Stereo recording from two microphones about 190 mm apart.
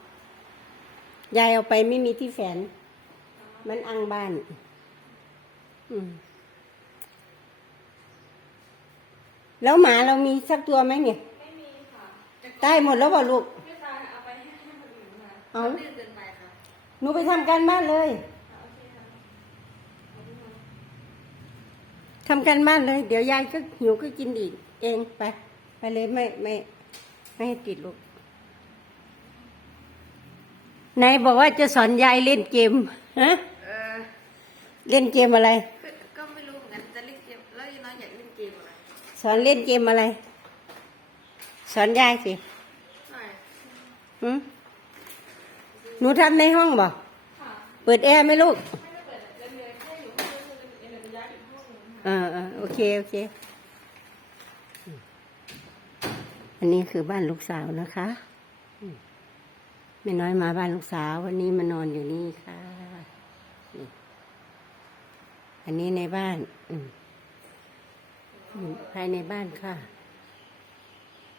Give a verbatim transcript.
ยายเอาไปไม่มีที่แฝนมันอังบ้านอืมแล้วหมาเรามีสักตัวไหมเนี่ยไม่มีค่ะตายหมดแล้วเปล่าลูกไม่ตายเอาไปให้ให้คนอื่นมาเอาดื้อเกินไปค่ะหนูไปทำการบ้านเลยทำการบ้านเลยเดี๋ยวยายก็หิวก็กินอีกเองไปไปเลยไม่ไม่ไม่ให้ติดลูกไหนบอกว่าจะสอนยายเล่นเกมฮะเออเล่นเกมอะไรก็ไม่รู้เหมือนกันจะเล่นเกมแล้วน้องอยากเล่นเกมอะไรสอนเล่นเกมอะไรสอนยายสิหืมหนูทำในห้องบ่เปิดแอร์ไหมลูกเออเออโอเคโอเคอันนี้คือบ้านลูกสาวนะคะแม่น้อยมาบ้านลูกสาววันนี้มานอนอยู่นี่ค่ะอันนี้ในบ้านภายในบ้านค่ะ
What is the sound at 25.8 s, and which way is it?
A woman's voice, 35° left (ahead or behind).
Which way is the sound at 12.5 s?
20° left (ahead or behind).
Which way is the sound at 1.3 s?
20° left (ahead or behind).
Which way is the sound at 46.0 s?
15° left (ahead or behind).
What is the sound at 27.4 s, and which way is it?
A woman's voice, centre (ahead or behind).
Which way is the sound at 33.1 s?
25° left (ahead or behind).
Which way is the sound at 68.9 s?
10° left (ahead or behind).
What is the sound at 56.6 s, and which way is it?
Speech, 5° left (ahead or behind).